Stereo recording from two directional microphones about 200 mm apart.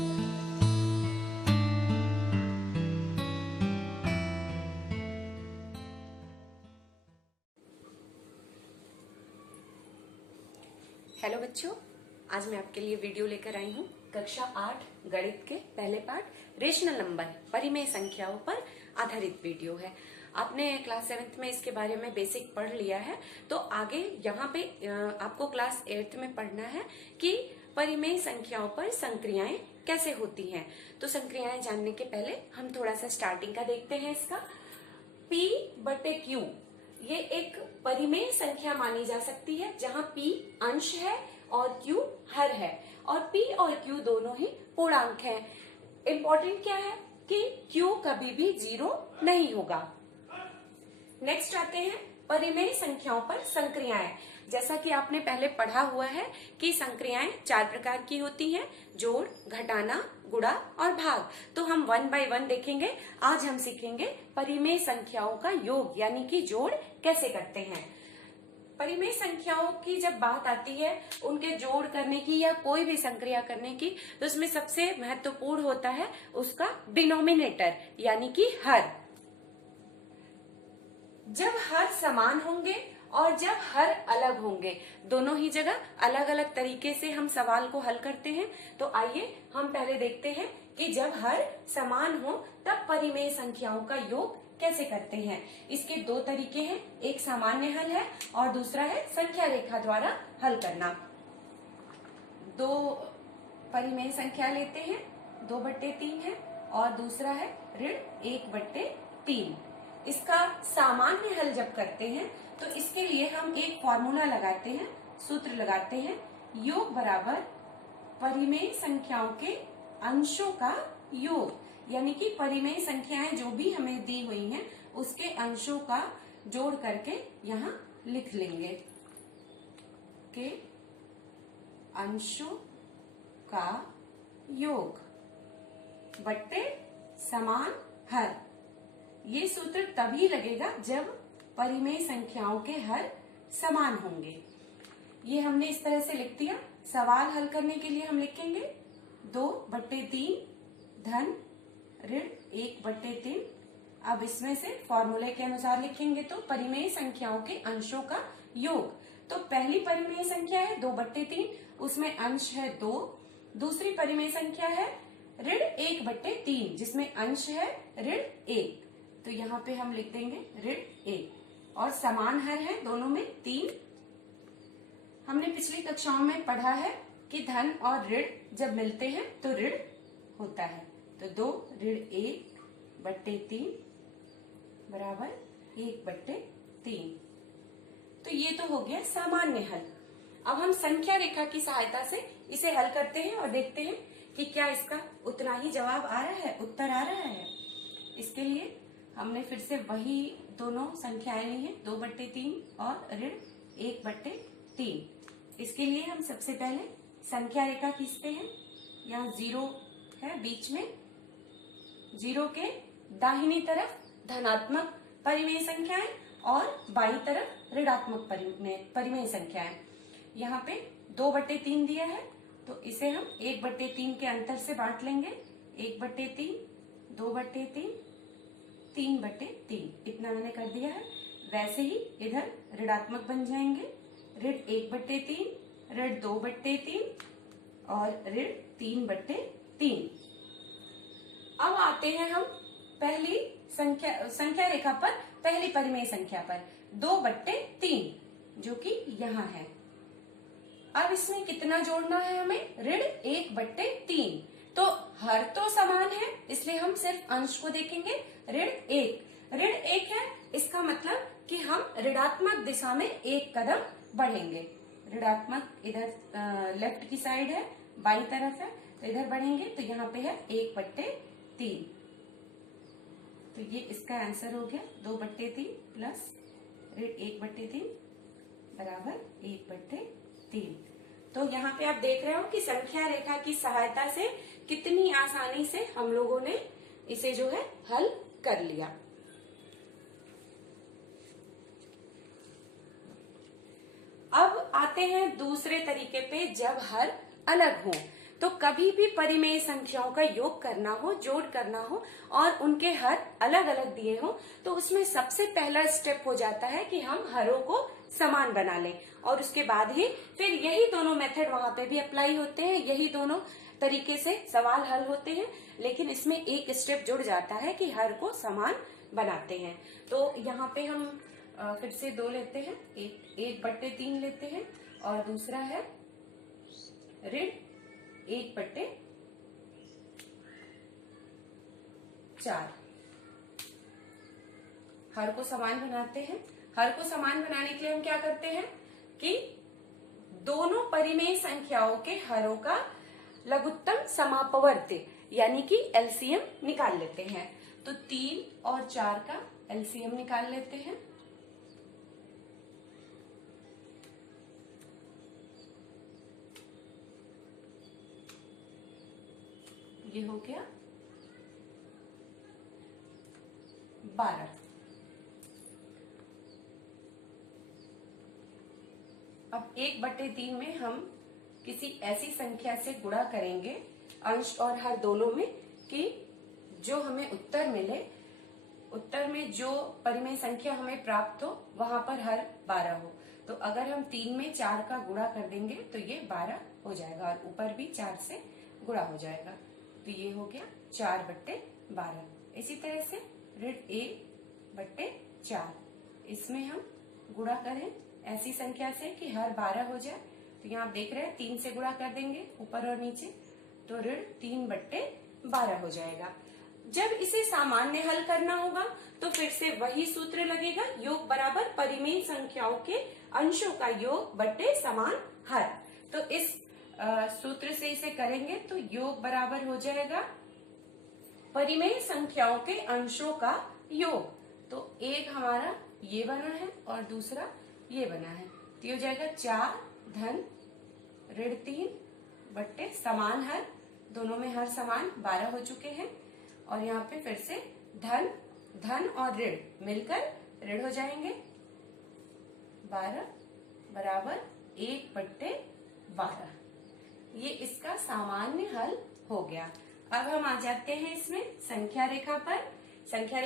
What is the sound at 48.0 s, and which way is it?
A woman's voice, 20° right (ahead or behind).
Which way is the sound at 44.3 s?
15° right (ahead or behind).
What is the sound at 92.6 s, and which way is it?
A woman's voice, 10° right (ahead or behind).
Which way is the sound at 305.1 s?
15° right (ahead or behind).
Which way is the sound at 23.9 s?
5° right (ahead or behind).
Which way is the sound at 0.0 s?
Centre (ahead or behind).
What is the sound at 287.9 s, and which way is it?
A woman's voice, 20° right (ahead or behind).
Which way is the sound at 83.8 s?
10° right (ahead or behind).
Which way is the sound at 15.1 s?
15° right (ahead or behind).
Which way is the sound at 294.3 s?
30° right (ahead or behind).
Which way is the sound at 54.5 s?
10° right (ahead or behind).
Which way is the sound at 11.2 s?
Centre (ahead or behind).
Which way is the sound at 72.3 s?
15° right (ahead or behind).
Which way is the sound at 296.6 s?
20° right (ahead or behind).